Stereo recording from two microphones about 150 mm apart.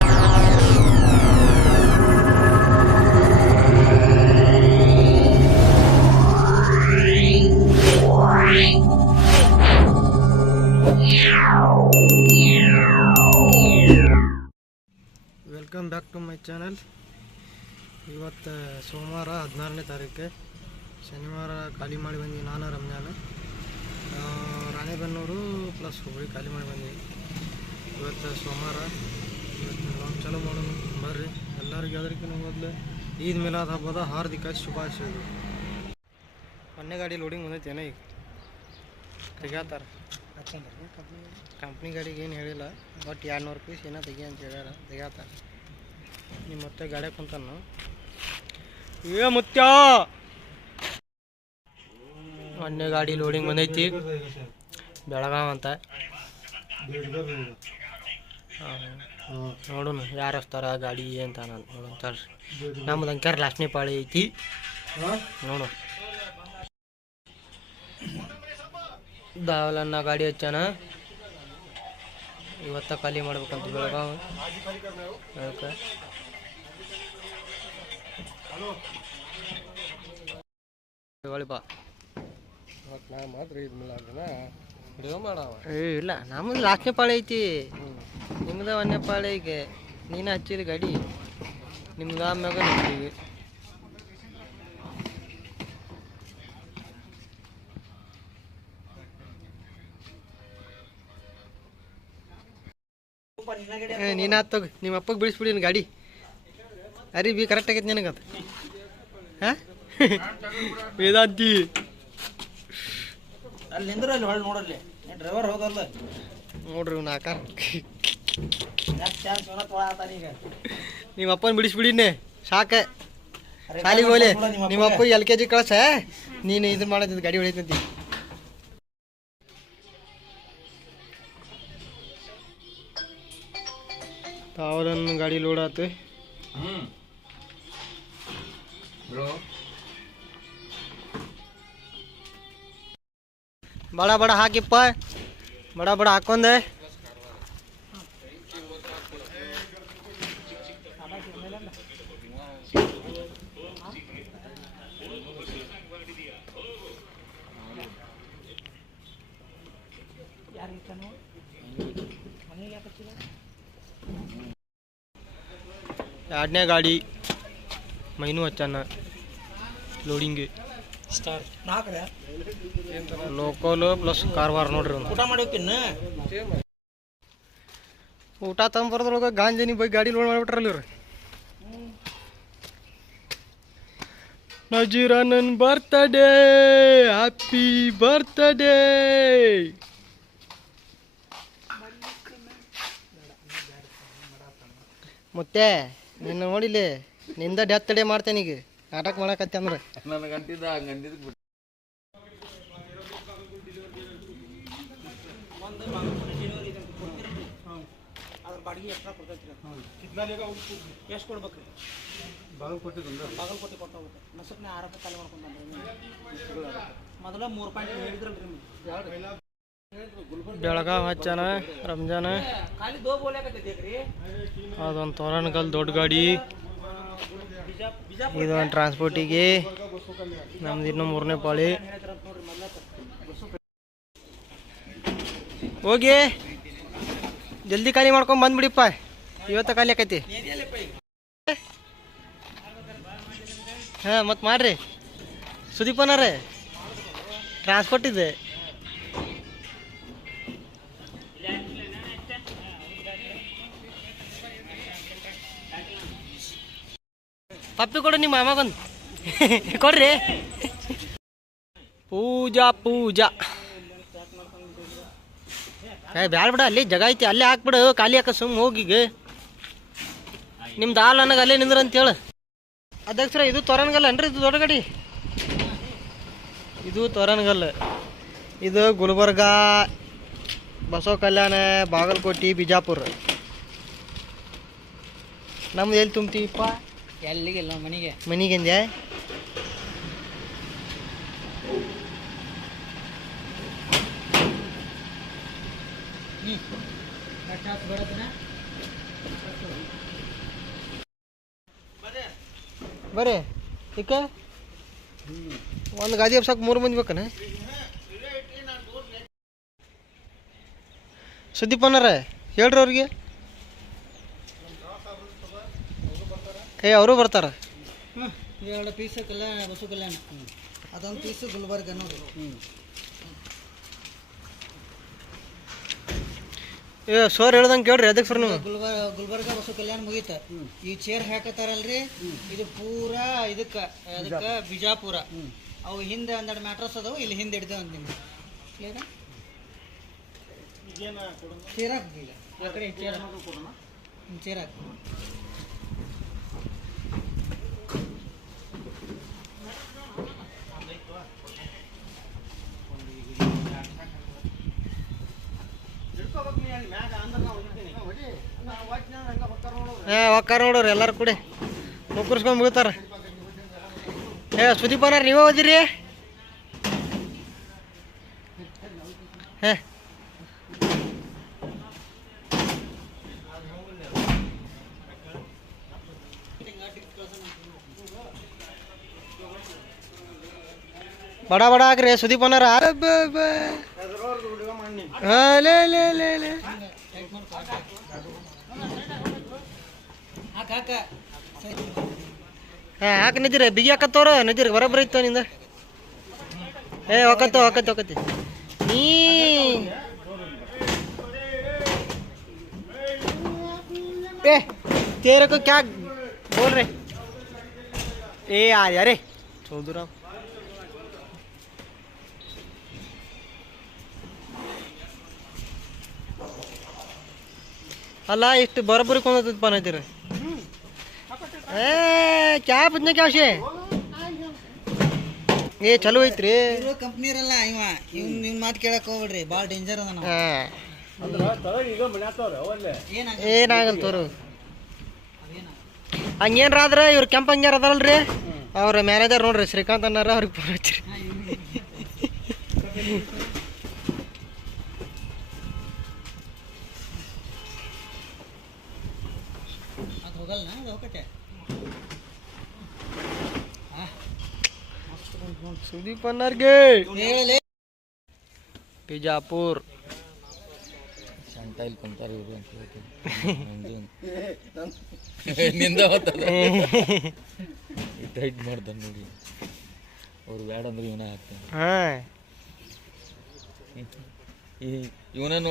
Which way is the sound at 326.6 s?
10° right (ahead or behind).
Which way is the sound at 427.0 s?
90° right.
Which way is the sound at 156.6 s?
20° right (ahead or behind).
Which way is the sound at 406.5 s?
5° left (ahead or behind).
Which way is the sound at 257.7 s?
Centre (ahead or behind).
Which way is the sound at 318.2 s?
75° right (ahead or behind).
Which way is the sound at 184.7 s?
Centre (ahead or behind).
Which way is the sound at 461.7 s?
90° right.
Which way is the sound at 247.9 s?
10° right (ahead or behind).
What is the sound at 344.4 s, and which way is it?
Speech, 90° right.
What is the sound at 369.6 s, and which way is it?
Speech, centre (ahead or behind).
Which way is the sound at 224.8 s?
Centre (ahead or behind).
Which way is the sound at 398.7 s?
10° right (ahead or behind).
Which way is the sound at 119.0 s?
5° right (ahead or behind).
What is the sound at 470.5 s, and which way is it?
Speech, 60° right (ahead or behind).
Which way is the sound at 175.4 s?
60° right (ahead or behind).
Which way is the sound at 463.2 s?
10° right (ahead or behind).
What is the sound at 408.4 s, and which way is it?
Speech, 10° left (ahead or behind).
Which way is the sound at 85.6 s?
5° right (ahead or behind).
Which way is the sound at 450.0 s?
10° right (ahead or behind).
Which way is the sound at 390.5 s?
90° right.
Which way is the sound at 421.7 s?
5° right (ahead or behind).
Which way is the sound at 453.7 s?
75° right (ahead or behind).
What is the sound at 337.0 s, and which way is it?
A woman's voice, 70° right (ahead or behind).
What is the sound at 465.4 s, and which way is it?
Speech, 90° right.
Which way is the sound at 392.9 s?
10° right (ahead or behind).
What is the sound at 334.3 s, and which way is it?
Speech, 40° right (ahead or behind).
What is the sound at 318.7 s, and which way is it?
Speech, 90° right.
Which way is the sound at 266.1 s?
10° right (ahead or behind).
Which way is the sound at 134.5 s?
Centre (ahead or behind).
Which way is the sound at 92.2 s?
Centre (ahead or behind).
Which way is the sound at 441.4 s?
20° right (ahead or behind).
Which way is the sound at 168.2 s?
5° right (ahead or behind).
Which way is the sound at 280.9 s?
15° right (ahead or behind).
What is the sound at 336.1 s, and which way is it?
A man's voice, 45° right (ahead or behind).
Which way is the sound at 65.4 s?
20° left (ahead or behind).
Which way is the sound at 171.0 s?
50° right (ahead or behind).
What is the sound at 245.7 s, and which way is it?
Speech, 15° right (ahead or behind).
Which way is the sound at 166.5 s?
Centre (ahead or behind).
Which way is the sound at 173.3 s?
5° right (ahead or behind).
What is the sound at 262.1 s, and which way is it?
Speech, 5° right (ahead or behind).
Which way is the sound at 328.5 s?
90° right.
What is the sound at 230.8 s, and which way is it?
A man's voice, 15° left (ahead or behind).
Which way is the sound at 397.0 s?
15° right (ahead or behind).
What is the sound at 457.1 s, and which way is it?
Speech, 90° right.